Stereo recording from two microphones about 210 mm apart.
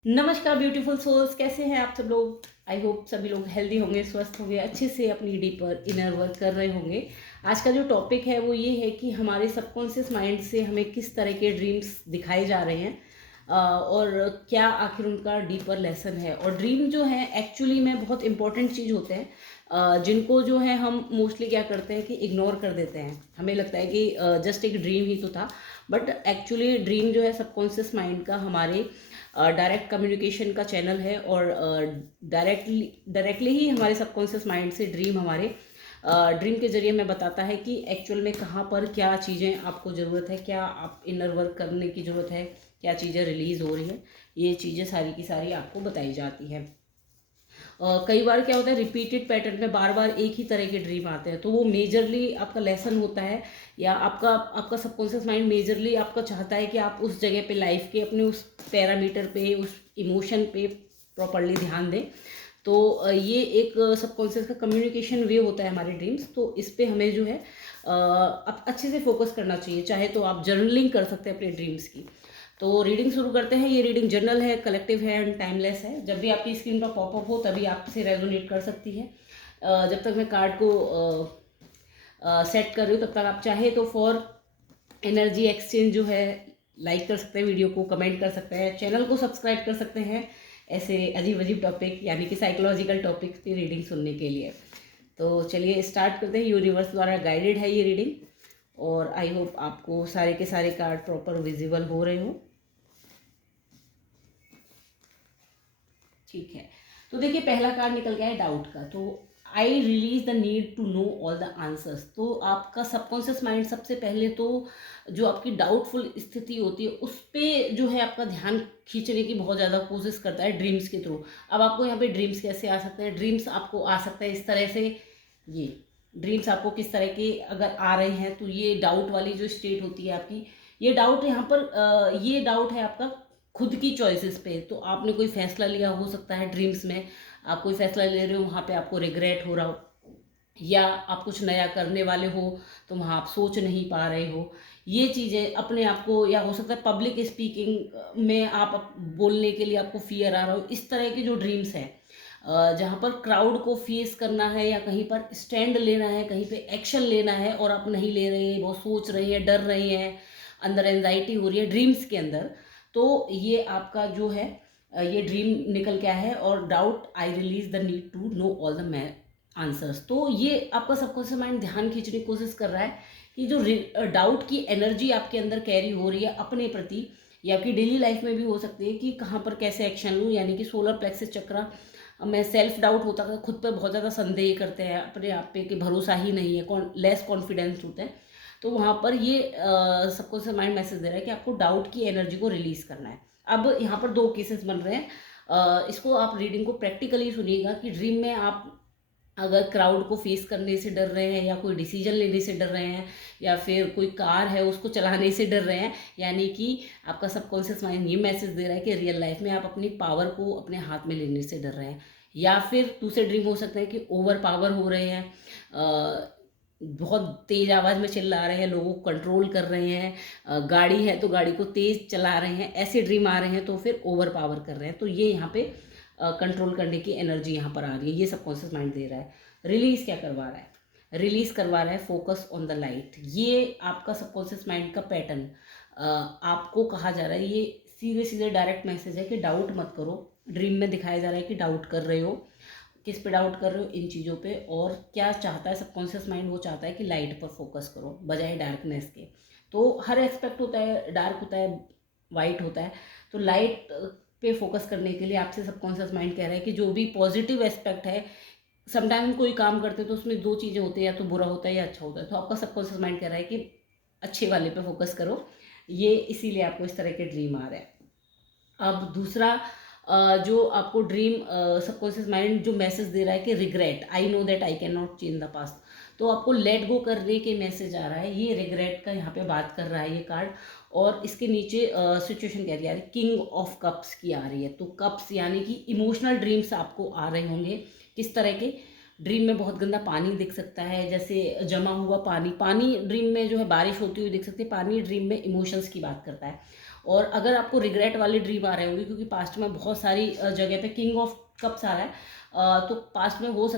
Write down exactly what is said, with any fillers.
नमस्कार beautiful souls, कैसे हैं आप सब लोग। आई होप सभी लोग हेल्दी होंगे, स्वस्थ होंगे, अच्छे से अपनी डीपर इनर वर्क कर रहे होंगे। आज का जो टॉपिक है वो ये है कि हमारे सबकॉन्शियस माइंड से हमें किस तरह के ड्रीम्स दिखाए जा रहे हैं और क्या आखिर उनका डीपर लेसन है। और ड्रीम जो है एक्चुअली में बहुत इंपॉर्टेंट चीज़ होते हैं जिनको जो है हम मोस्टली क्या करते हैं कि इग्नोर कर देते हैं। हमें लगता है कि जस्ट एक ड्रीम ही तो था, बट एक्चुअली ड्रीम जो है सबकॉन्शियस माइंड का हमारे डायरेक्ट कम्युनिकेशन का चैनल है और डायरेक्टली डायरेक्टली ही हमारे सबकॉन्शियस माइंड से ड्रीम हमारे ड्रीम के ज़रिए में बताता है कि एक्चुअल में कहाँ पर क्या चीज़ें आपको ज़रूरत है, क्या आप इनर वर्क करने की ज़रूरत है, क्या चीज़ें रिलीज़ हो रही हैं। ये चीज़ें सारी की सारी आपको बताई जाती हैं। Uh, कई बार क्या होता है, रिपीटेड पैटर्न में बार बार एक ही तरह के ड्रीम आते हैं, तो वो मेजरली आपका लेसन होता है या आपका आपका सबकॉन्शियस माइंड मेजरली आपका चाहता है कि आप उस जगह पे लाइफ के अपने उस पैरामीटर पे, उस इमोशन पे प्रॉपरली ध्यान दें। तो ये एक सबकॉन्शियस का कम्युनिकेशन वे होता है हमारे ड्रीम्स। तो इस पर हमें जो है अब अच्छे से फोकस करना चाहिए। चाहे तो आप जर्नलिंग कर सकते हैं अपने ड्रीम्स की। तो रीडिंग शुरू करते हैं। ये रीडिंग जर्नल है, कलेक्टिव है एंड टाइमलेस है। जब भी आपकी स्क्रीन पर पॉपअप हो तभी आपसे रेजोनेट कर सकती है। जब तक मैं कार्ड को सेट कर रही हूँ तब तक आप चाहे तो फॉर एनर्जी एक्सचेंज जो है लाइक कर सकते हैं, वीडियो को कमेंट कर सकते हैं, चैनल को सब्सक्राइब कर सकते हैं ऐसे अजीब अजीब टॉपिक यानी कि साइकोलॉजिकल टॉपिक्स की रीडिंग सुनने के लिए। तो चलिए स्टार्ट करते हैं। यूनिवर्स द्वारा गाइडेड है ये रीडिंग और आई होप आपको सारे के सारे कार्ड प्रॉपर विजिबल हो रहे हो। ठीक है, तो देखिए पहला कार्ड निकल गया है डाउट का। तो I release the need to know all the answers. तो आपका सबकॉन्शियस माइंड सबसे पहले तो जो आपकी डाउटफुल स्थिति होती है उस पर जो है आपका ध्यान खींचने की बहुत ज़्यादा कोशिश करता है ड्रीम्स के थ्रू। अब आपको यहाँ पे ड्रीम्स कैसे आ सकते हैं? ड्रीम्स आपको आ सकते हैं इस तरह से। ये ड्रीम्स आपको किस तरह के अगर आ रहे हैं तो ये डाउट वाली जो स्टेट होती है आपकी, ये डाउट यहाँ पर ये डाउट है आपका खुद की चॉइसेस पे। तो आपने कोई फैसला लिया हो सकता है ड्रीम्स में, आप कोई फैसला ले रहे हो, वहाँ पे आपको रिग्रेट हो रहा हो, या आप कुछ नया करने वाले हो तो वहाँ आप सोच नहीं पा रहे हो। ये चीज़ें अपने आप को, या हो सकता है पब्लिक स्पीकिंग में आप बोलने के लिए आपको फियर आ रहा हो। इस तरह के जो ड्रीम्स हैं जहाँ पर क्राउड को फेस करना है या कहीं पर स्टैंड लेना है, कहीं पे एक्शन लेना है और आप नहीं ले रहे हैं, बहुत सोच रहे हैं, डर रहे हैं, अंदर एंजाइटी हो रही है ड्रीम्स के अंदर, तो ये आपका जो है ये ड्रीम निकल के आया है। और doubt I release the need to know all the my answers, तो ये आपका सबकॉन्शियस माइंड ध्यान खींचने की कोशिश कर रहा है कि जो डाउट की एनर्जी आपके अंदर कैरी हो रही है अपने प्रति, या आपकी डेली लाइफ में भी हो सकती है कि कहाँ पर कैसे एक्शन लूँ, यानी कि सोलर प्लेक्सस चक्र में सेल्फ डाउट होता है, खुद पर बहुत ज़्यादा संदेह करते हैं, अपने आप पे कि भरोसा ही नहीं है, कौन लेस कॉन्फिडेंस होते हैं, तो वहाँ पर ये सबकॉन्शियस माइंड मैसेज दे रहा है कि आपको डाउट की एनर्जी को रिलीज़ करना है। अब यहाँ पर दो केसेस बन रहे हैं, आ, इसको आप रीडिंग को प्रैक्टिकली सुनिएगा कि ड्रीम में आप अगर क्राउड को फेस करने से डर रहे हैं, या कोई डिसीजन लेने से डर रहे हैं, या फिर कोई कार है उसको चलाने से डर रहे हैं, यानी कि आपका सबकॉन्शियस माइंड ये मैसेज दे रहा है कि रियल लाइफ में आप अपनी पावर को अपने हाथ में लेने से डर रहे हैं। या फिर दूसरे ड्रीम हो सकते हैं कि ओवर पावर हो रहे हैं, आ, बहुत तेज़ आवाज़ में चिल्ला रहे हैं, लोगों को कंट्रोल कर रहे हैं, गाड़ी है तो गाड़ी को तेज़ चला रहे हैं, ऐसे ड्रीम आ रहे हैं, तो फिर ओवर पावर कर रहे हैं, तो ये यहाँ पे कंट्रोल uh, करने की एनर्जी यहाँ पर आ रही है, ये सबकॉन्शियस माइंड दे रहा है। रिलीज़ क्या करवा रहा है? रिलीज़ करवा रहा है फोकस ऑन द लाइट। ये आपका सबकॉन्शियस माइंड का पैटर्न, uh, आपको कहा जा रहा है, ये सीधे सीधे डायरेक्ट मैसेज है कि डाउट मत करो। ड्रीम में दिखाया जा रहा है कि डाउट कर रहे हो, किस पे डाउट कर रहे हो? इन चीज़ों पे। और क्या चाहता है सबकॉन्शियस माइंड? वो चाहता है कि लाइट पर फोकस करो बजाय डार्कनेस के। तो हर एक्सपेक्ट होता है, डार्क होता है, वाइट होता है, तो लाइट पे फोकस करने के लिए आपसे सबकॉन्शियस माइंड कह रहा है कि जो भी पॉजिटिव एस्पेक्ट है, समटाइम कोई काम करते हैं तो उसमें दो चीज़ें होती है, या तो बुरा होता है या अच्छा होता है, तो आपका सबकॉन्शियस माइंड कह रहा है कि अच्छे वाले पे फोकस करो। ये इसीलिए आपको इस तरह के ड्रीम आ रहे हैं। अब दूसरा जो आपको ड्रीम सबकॉन्शियस माइंड जो मैसेज दे रहा है कि regret, I know that I can not change the past, तो आपको लेट गो करने के मैसेज आ रहा है। ये रिग्रेट का यहाँ पे बात कर रहा है ये कार्ड, और इसके नीचे सिचुएशन कह रही है किंग ऑफ कप्स की आ रही है। तो कप्स यानी कि इमोशनल ड्रीम्स आपको आ रहे होंगे। किस तरह के ड्रीम में? बहुत गंदा पानी दिख सकता है, जैसे जमा हुआ पानी, पानी ड्रीम में जो है बारिश होती हुई दिख सकती है। पानी ड्रीम में इमोशंस की बात करता है। और अगर आपको रिग्रेट वाले ड्रीम आ रहे होंगे, क्योंकि पास्ट में बहुत सारी जगह पे किंग ऑफ कप्स आ रहा है, तो पास्ट में हो सकता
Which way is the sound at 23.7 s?
50° left (ahead or behind).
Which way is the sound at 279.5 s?
45° left (ahead or behind).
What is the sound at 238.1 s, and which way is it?
Speech, 45° left (ahead or behind).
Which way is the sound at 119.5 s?
45° left (ahead or behind).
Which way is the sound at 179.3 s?
45° left (ahead or behind).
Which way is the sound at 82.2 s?
50° left (ahead or behind).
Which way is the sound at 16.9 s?
45° left (ahead or behind).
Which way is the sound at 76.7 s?
50° left (ahead or behind).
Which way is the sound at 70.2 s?
50° left (ahead or behind).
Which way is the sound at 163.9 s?
45° left (ahead or behind).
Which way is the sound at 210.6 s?
50° left (ahead or behind).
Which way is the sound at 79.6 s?
50° left (ahead or behind).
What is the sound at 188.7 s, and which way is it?
A woman's voice, 45° left (ahead or behind).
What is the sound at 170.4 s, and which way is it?
Speech, 45° left (ahead or behind).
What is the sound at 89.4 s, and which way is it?
Speech, 45° left (ahead or behind).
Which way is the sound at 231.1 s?
45° left (ahead or behind).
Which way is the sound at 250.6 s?
45° left (ahead or behind).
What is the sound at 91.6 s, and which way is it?
Speech, 50° left (ahead or behind).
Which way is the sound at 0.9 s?
45° left (ahead or behind).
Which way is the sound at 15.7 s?
50° left (ahead or behind).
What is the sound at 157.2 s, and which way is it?
A woman's voice, 50° left (ahead or behind).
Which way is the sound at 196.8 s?
50° left (ahead or behind).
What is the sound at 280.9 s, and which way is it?
Speech, 45° left (ahead or behind).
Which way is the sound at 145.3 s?
45° left (ahead or behind).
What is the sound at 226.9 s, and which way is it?
A woman's voice, 45° left (ahead or behind).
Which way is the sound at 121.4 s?
50° left (ahead or behind).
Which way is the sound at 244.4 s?
45° left (ahead or behind).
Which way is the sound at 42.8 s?
50° left (ahead or behind).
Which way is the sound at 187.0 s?
45° left (ahead or behind).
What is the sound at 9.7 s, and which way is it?
Speech, 50° left (ahead or behind).